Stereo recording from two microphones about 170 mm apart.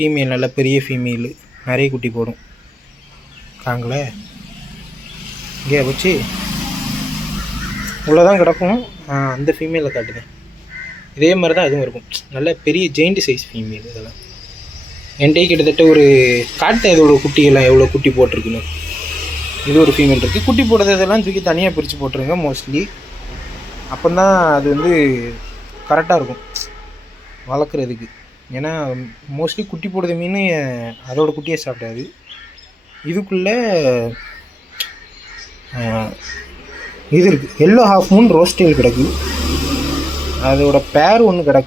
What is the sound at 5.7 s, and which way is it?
Speech, 20° right (ahead or behind).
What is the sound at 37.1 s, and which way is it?
Speech, 15° right (ahead or behind).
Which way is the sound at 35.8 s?
5° right (ahead or behind).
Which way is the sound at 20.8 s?
5° right (ahead or behind).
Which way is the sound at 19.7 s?
Centre (ahead or behind).